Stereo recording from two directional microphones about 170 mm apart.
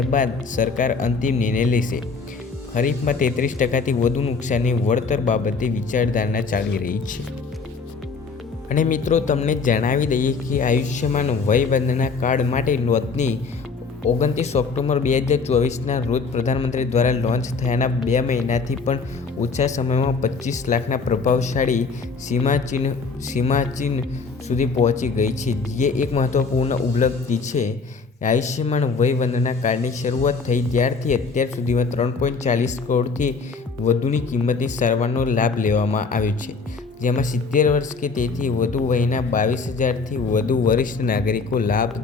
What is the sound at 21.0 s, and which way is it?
Speech, 45° left (ahead or behind).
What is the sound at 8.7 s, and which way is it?
Speech, 50° left (ahead or behind).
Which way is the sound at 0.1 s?
50° left (ahead or behind).